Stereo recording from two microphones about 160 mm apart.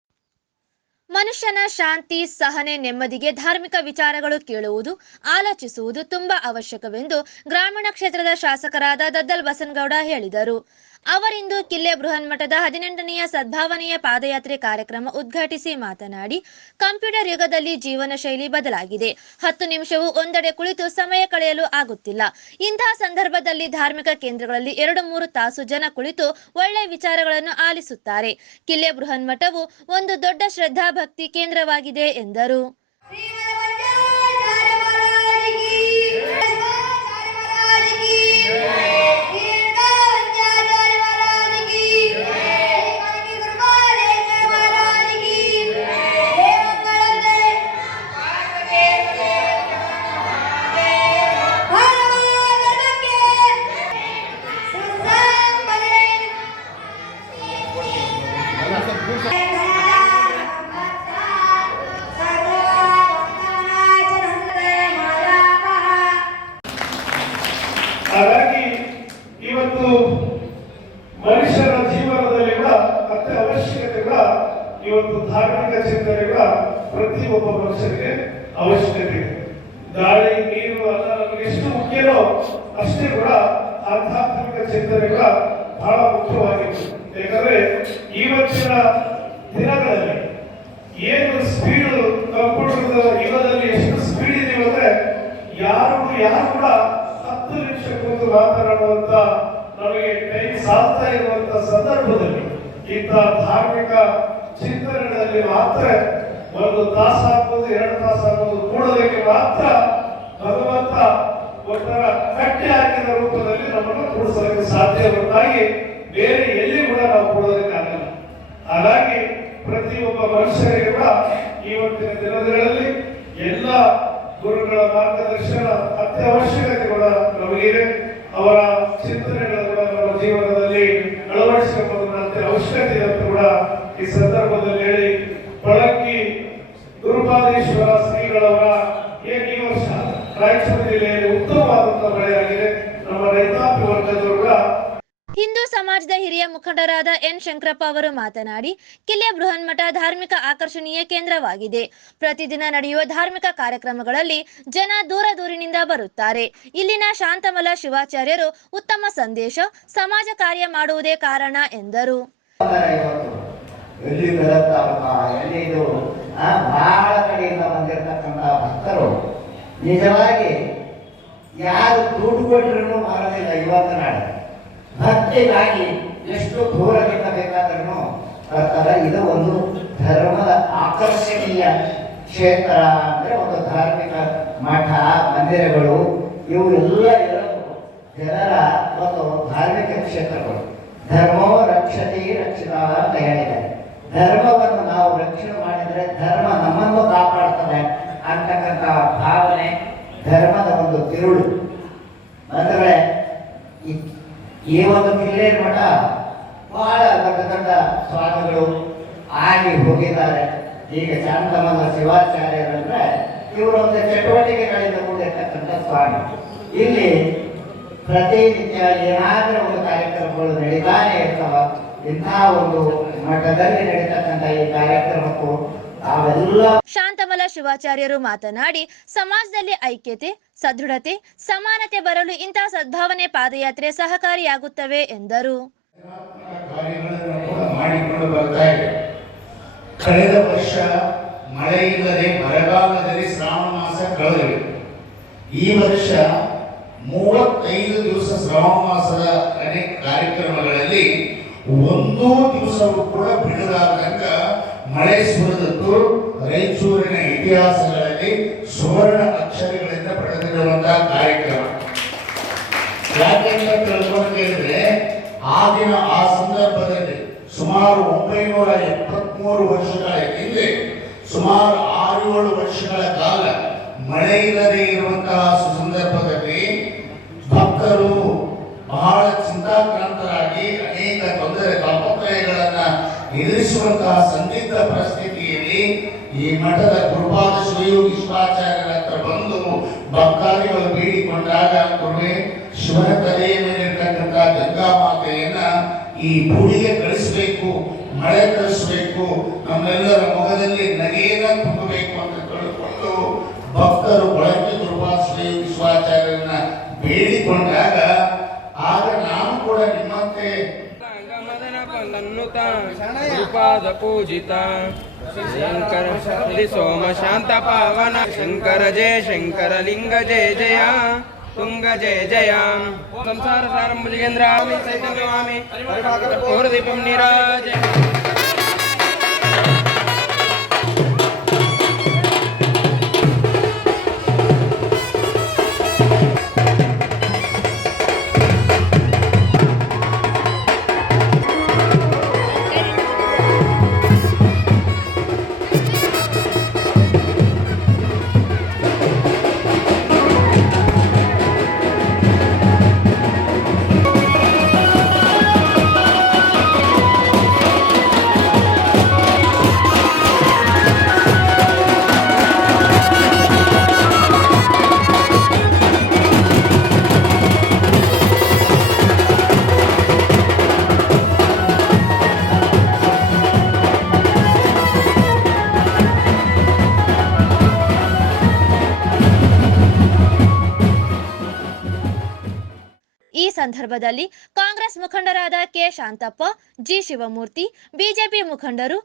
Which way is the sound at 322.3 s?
55° left (ahead or behind).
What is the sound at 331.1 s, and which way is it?
Music, 35° left (ahead or behind).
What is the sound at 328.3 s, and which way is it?
Music, centre (ahead or behind).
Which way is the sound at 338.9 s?
45° left (ahead or behind).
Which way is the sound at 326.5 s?
50° left (ahead or behind).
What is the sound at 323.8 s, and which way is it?
Chant, 60° left (ahead or behind).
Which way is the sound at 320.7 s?
60° left (ahead or behind).